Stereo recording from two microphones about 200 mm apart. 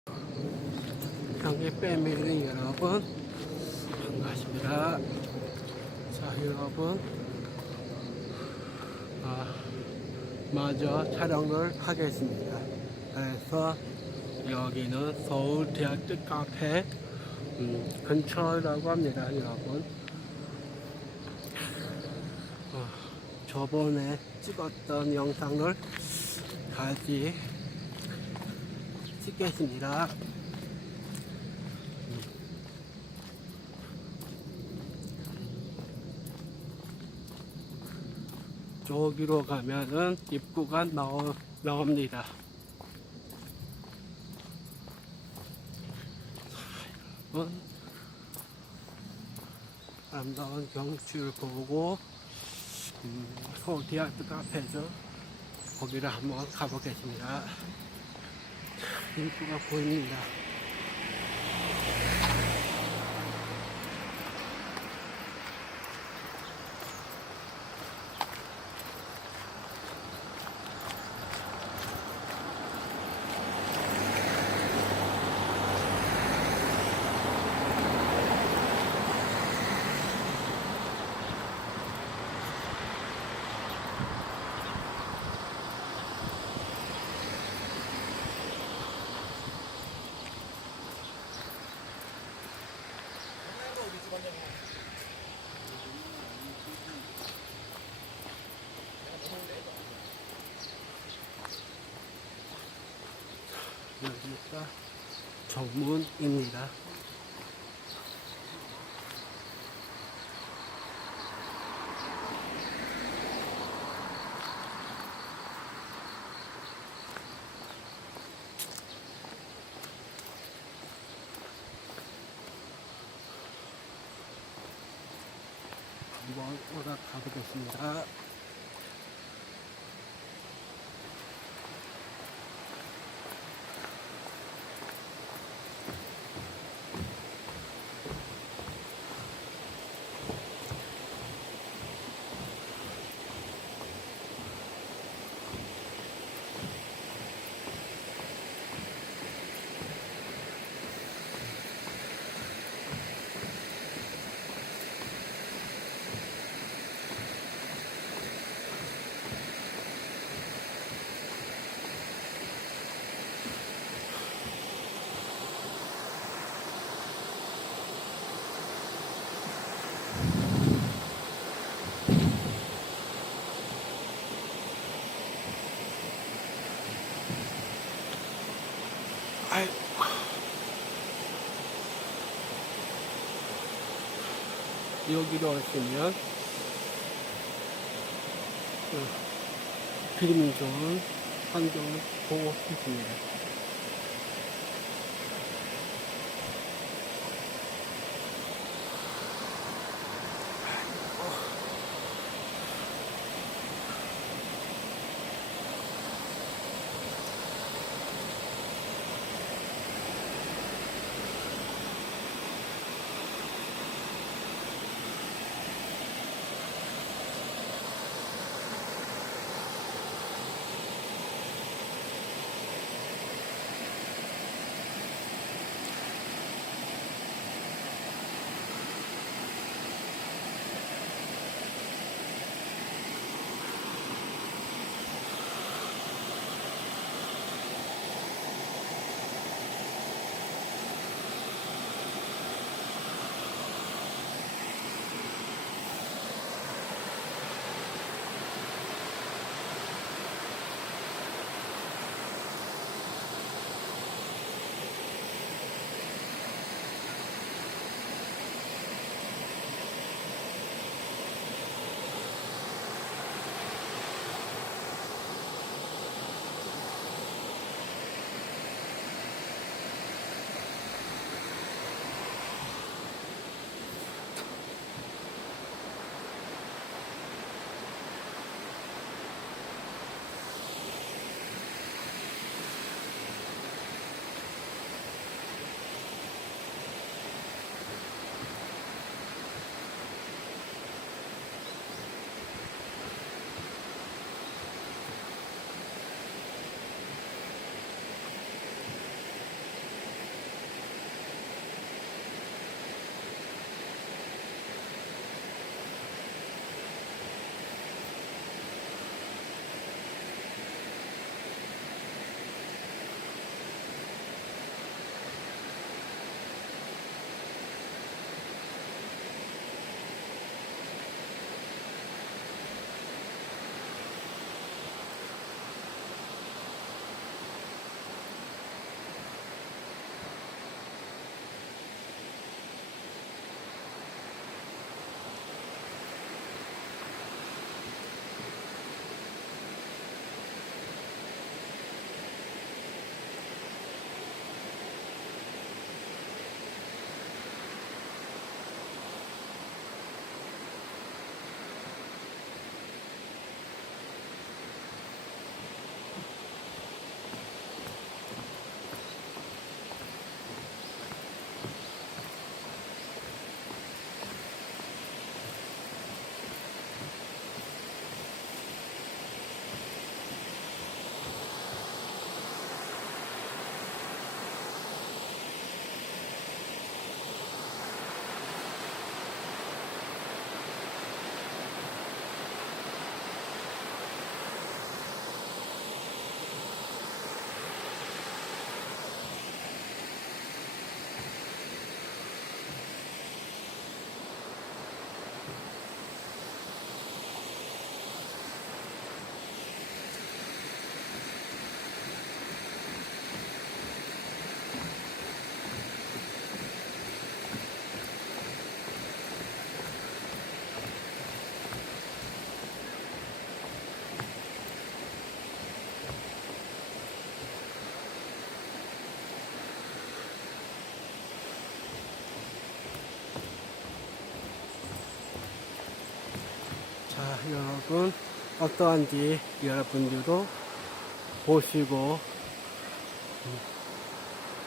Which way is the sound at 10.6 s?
Centre (ahead or behind).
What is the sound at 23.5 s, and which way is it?
Speech, 5° left (ahead or behind).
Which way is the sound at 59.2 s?
45° right (ahead or behind).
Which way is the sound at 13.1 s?
15° right (ahead or behind).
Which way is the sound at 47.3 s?
5° left (ahead or behind).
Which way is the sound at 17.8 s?
10° left (ahead or behind).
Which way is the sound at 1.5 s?
10° left (ahead or behind).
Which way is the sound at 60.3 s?
35° right (ahead or behind).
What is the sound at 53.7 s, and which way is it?
Speech, 10° right (ahead or behind).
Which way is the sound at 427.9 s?
15° left (ahead or behind).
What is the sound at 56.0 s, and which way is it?
Speech, 5° right (ahead or behind).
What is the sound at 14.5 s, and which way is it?
Speech, 5° left (ahead or behind).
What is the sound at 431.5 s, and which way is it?
Speech, 10° left (ahead or behind).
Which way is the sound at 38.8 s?
10° left (ahead or behind).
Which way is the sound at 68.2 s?
5° right (ahead or behind).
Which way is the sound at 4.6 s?
10° right (ahead or behind).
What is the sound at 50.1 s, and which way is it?
Speech, 15° left (ahead or behind).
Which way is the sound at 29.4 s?
10° left (ahead or behind).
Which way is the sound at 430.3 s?
20° left (ahead or behind).